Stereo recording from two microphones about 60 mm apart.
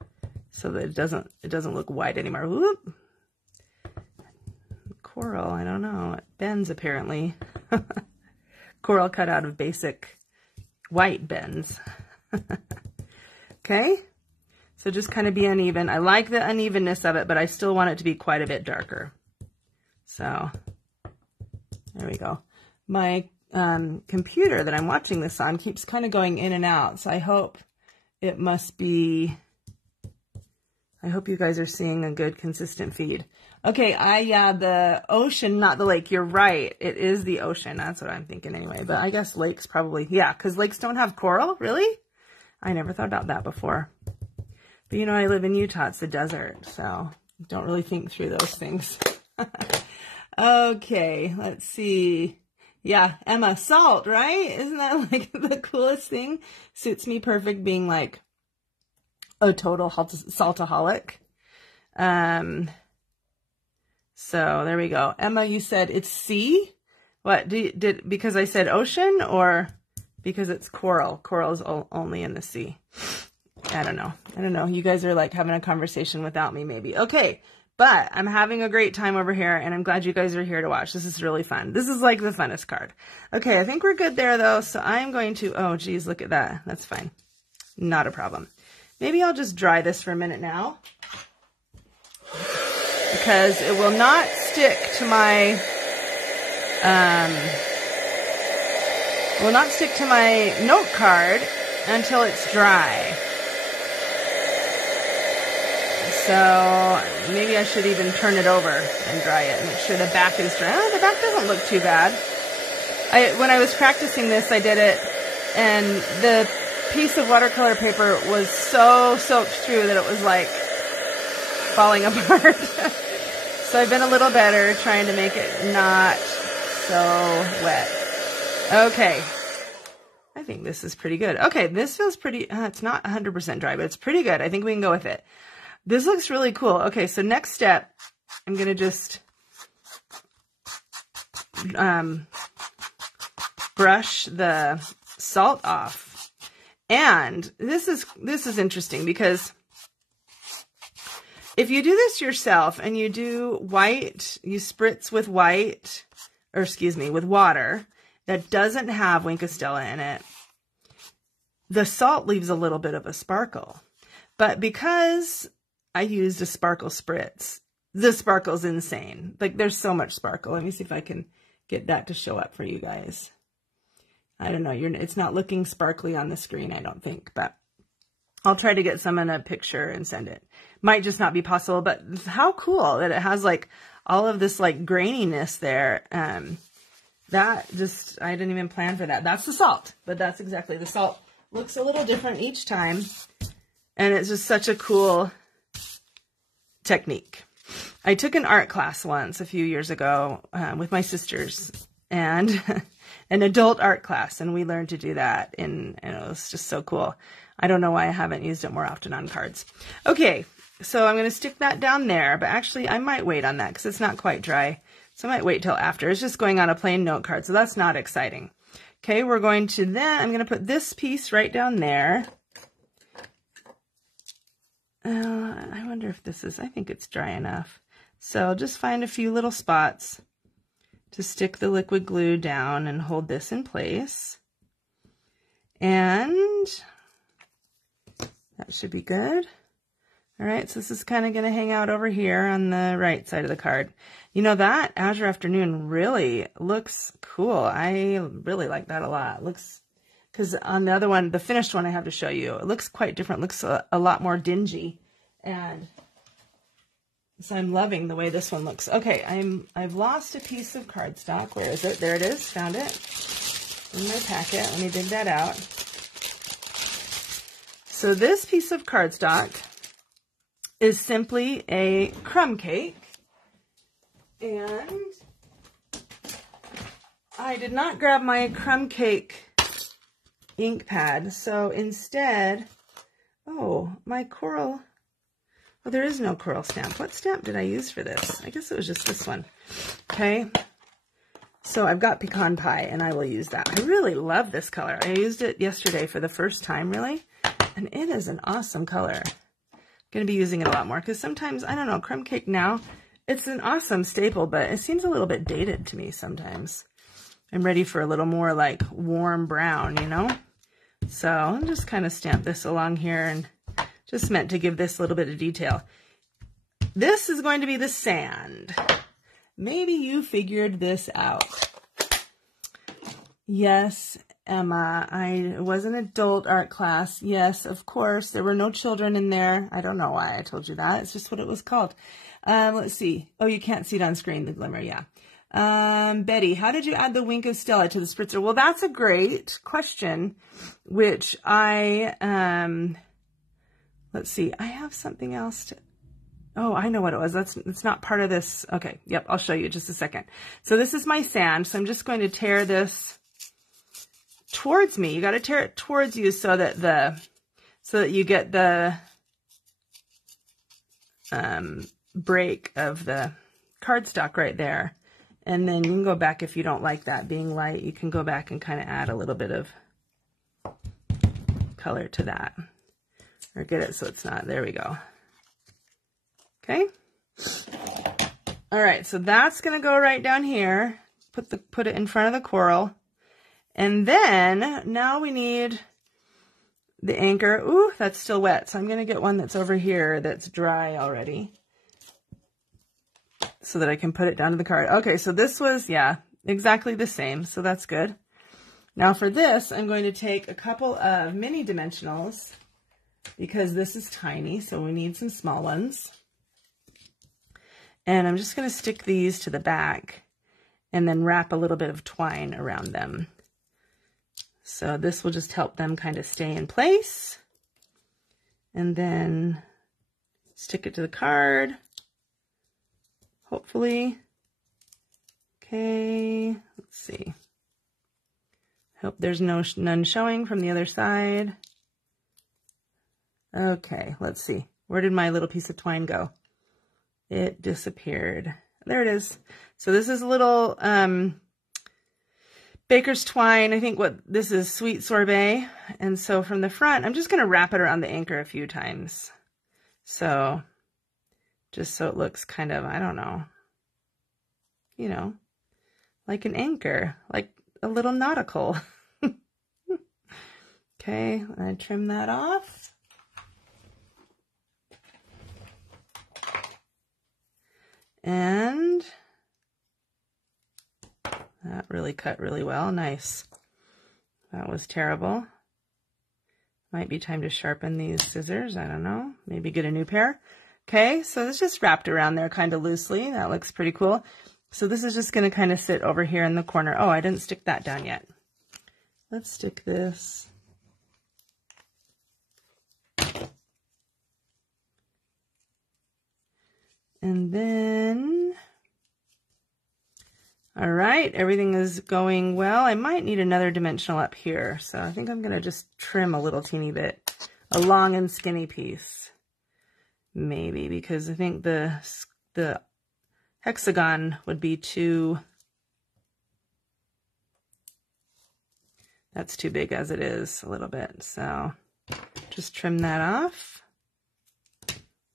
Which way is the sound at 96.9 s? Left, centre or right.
Centre.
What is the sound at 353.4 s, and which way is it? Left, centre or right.
Writing, centre.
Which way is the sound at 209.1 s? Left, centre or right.
Centre.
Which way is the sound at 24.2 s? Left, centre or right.
Left.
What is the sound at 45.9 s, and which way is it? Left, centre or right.
Speech, left.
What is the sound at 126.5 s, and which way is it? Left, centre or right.
Hair dryer, centre.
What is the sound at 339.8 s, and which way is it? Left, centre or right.
Speech, left.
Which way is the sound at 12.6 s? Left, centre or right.
Left.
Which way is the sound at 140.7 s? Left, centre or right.
Right.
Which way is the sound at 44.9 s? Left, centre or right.
Left.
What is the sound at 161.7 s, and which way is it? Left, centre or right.
Speech, centre.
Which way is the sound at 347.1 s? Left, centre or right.
Left.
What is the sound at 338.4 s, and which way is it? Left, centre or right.
A woman's voice, left.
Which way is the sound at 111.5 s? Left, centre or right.
Centre.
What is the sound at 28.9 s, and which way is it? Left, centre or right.
Speech, left.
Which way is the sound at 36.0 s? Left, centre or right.
Left.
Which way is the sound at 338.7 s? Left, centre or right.
Left.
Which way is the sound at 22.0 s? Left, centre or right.
Left.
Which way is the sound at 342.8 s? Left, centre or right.
Centre.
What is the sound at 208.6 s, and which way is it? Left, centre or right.
Speech, right.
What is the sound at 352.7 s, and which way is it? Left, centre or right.
A woman's voice, left.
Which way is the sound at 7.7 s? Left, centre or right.
Left.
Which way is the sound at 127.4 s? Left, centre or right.
Left.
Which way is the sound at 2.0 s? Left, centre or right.
Left.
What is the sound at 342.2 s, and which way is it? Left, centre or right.
Speech, centre.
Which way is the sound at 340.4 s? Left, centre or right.
Left.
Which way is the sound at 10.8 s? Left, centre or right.
Centre.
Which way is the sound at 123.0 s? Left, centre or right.
Left.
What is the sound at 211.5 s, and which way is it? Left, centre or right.
Speech, right.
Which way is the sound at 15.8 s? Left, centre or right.
Left.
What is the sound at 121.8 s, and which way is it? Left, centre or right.
Speech, centre.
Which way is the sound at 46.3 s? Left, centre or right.
Left.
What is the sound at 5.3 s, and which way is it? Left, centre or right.
Speech, centre.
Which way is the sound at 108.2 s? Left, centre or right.
Centre.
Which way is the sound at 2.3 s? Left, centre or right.
Left.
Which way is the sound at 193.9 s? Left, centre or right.
Centre.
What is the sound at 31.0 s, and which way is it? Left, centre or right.
Speech, left.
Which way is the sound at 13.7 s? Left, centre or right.
Left.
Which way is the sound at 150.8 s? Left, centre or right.
Centre.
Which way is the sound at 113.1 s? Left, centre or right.
Centre.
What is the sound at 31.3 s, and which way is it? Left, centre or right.
Speech, left.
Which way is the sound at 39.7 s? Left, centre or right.
Left.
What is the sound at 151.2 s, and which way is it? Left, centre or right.
Speech, centre.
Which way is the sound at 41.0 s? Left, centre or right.
Left.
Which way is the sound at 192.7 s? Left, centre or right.
Right.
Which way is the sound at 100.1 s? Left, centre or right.
Centre.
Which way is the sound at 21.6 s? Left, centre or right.
Left.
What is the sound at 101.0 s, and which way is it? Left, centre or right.
Speech, centre.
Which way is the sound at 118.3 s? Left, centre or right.
Centre.